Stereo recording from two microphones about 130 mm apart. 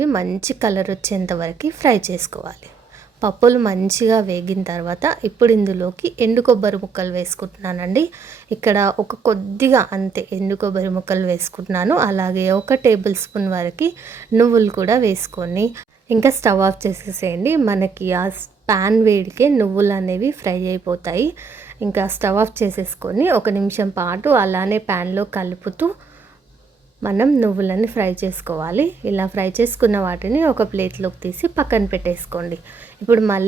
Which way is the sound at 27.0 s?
20° right (ahead or behind).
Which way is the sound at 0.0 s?
25° right (ahead or behind).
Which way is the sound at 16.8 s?
20° right (ahead or behind).